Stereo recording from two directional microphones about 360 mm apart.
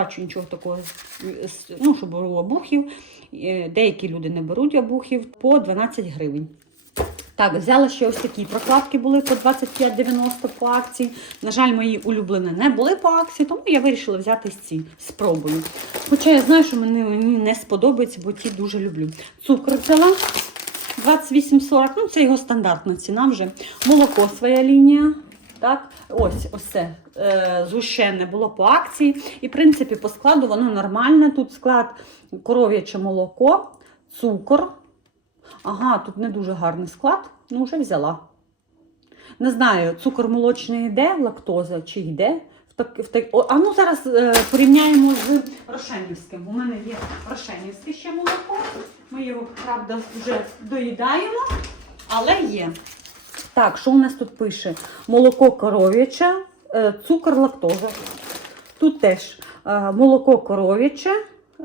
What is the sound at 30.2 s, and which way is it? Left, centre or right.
Speech, centre.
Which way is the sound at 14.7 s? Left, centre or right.
Centre.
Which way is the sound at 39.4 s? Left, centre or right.
Right.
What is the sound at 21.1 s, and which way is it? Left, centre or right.
Speech, centre.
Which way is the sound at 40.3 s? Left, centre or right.
Centre.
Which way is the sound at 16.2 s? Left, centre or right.
Centre.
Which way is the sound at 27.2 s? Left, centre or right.
Centre.